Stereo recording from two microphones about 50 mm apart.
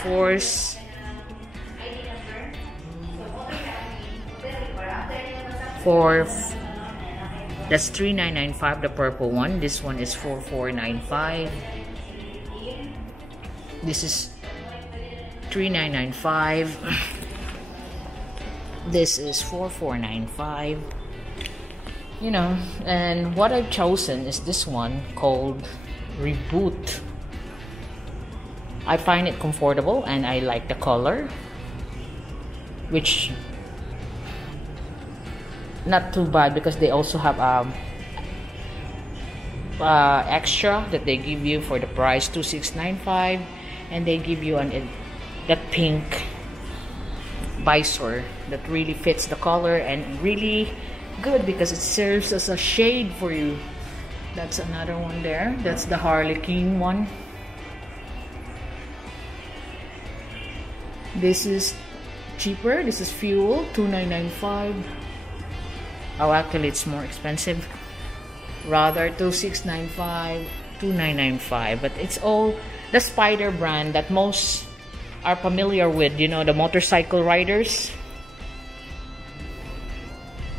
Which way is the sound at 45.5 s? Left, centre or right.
Right.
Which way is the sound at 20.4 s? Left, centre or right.
Centre.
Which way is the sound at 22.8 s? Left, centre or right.
Centre.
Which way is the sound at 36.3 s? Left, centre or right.
Right.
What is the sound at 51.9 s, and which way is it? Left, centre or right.
A woman's voice, right.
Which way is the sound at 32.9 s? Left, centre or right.
Centre.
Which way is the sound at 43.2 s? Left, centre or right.
Centre.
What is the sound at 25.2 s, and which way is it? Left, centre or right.
Speech, right.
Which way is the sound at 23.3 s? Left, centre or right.
Centre.